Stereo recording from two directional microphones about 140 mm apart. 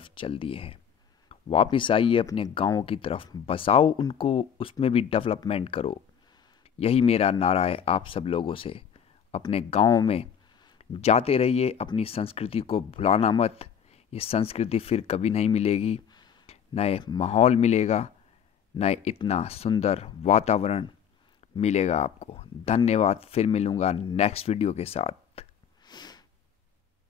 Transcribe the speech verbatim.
तरफ चल दिए हैं। वापस आइए अपने गाँव की तरफ, बसाओ उनको, उसमें भी डेवलपमेंट करो। यही मेरा नारा है आप सब लोगों से। अपने गाँव में जाते रहिए, अपनी संस्कृति को भुलाना मत। ये संस्कृति फिर कभी नहीं मिलेगी, नए माहौल मिलेगा, नए इतना सुंदर वातावरण मिलेगा आपको। धन्यवाद, फिर मिलूँगा नेक्स्ट वीडियो के साथ।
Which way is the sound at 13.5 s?
45° left (ahead or behind).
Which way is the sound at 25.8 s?
30° left (ahead or behind).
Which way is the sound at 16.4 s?
45° left (ahead or behind).